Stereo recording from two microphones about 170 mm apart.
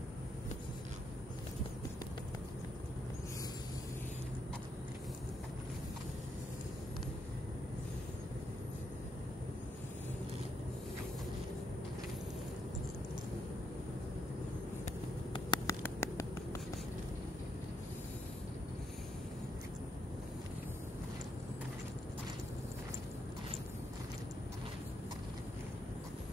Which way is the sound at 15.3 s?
25° left (ahead or behind).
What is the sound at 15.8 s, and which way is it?
Patter, 15° left (ahead or behind).